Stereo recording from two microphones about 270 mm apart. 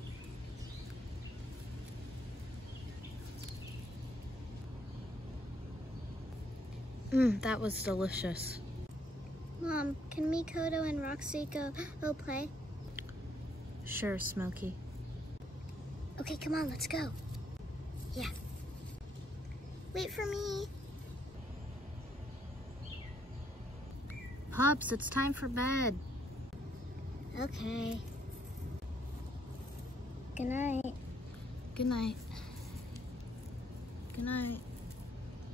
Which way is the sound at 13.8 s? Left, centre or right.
Centre.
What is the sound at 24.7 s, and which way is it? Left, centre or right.
Speech, centre.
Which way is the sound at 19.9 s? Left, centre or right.
Centre.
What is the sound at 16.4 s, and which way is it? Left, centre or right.
A child's voice, centre.